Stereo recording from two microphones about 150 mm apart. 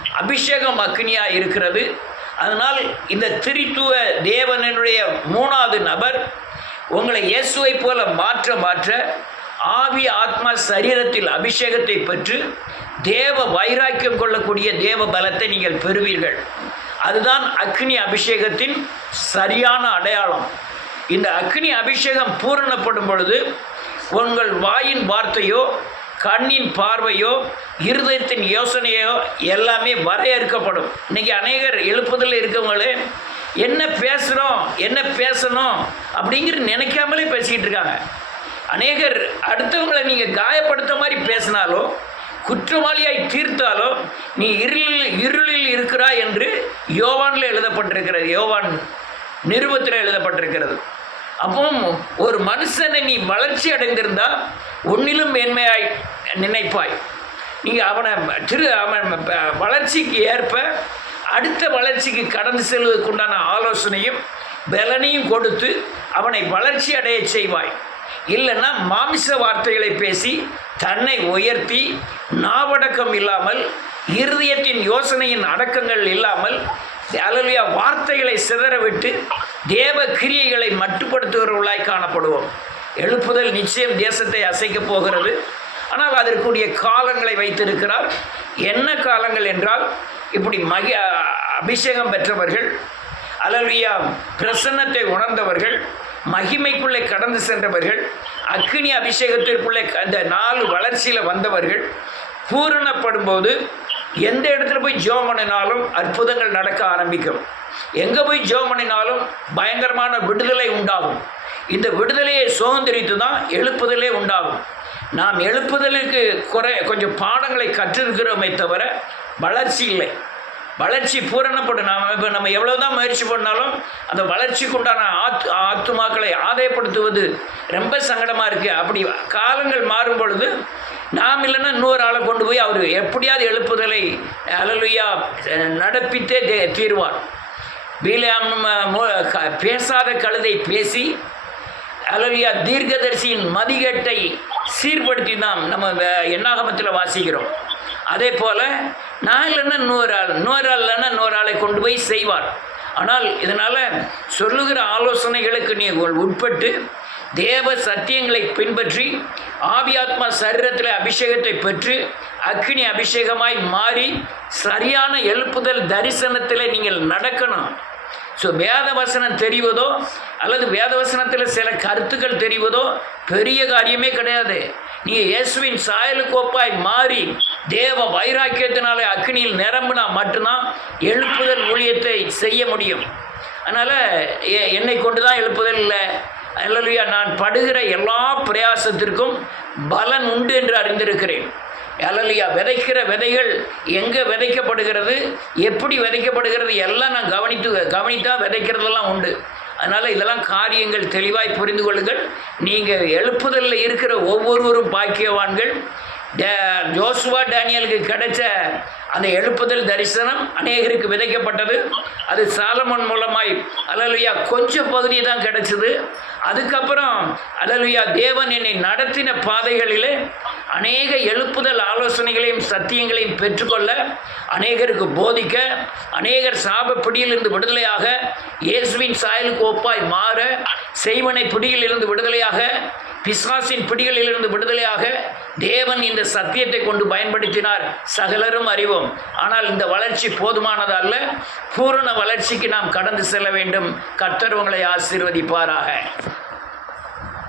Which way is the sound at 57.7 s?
50° left (ahead or behind).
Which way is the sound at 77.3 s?
45° left (ahead or behind).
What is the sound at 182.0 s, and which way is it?
A man's voice, 55° left (ahead or behind).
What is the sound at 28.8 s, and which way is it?
A man's voice, 55° left (ahead or behind).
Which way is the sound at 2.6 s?
50° left (ahead or behind).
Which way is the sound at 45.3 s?
50° left (ahead or behind).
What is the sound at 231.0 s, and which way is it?
A man's voice, 55° left (ahead or behind).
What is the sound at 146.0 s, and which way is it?
Speech, 50° left (ahead or behind).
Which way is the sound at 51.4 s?
10° left (ahead or behind).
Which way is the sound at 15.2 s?
55° left (ahead or behind).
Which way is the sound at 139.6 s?
50° left (ahead or behind).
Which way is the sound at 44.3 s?
50° left (ahead or behind).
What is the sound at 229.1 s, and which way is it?
A man's voice, 10° left (ahead or behind).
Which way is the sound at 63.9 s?
50° left (ahead or behind).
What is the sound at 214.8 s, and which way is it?
A man's voice, 10° left (ahead or behind).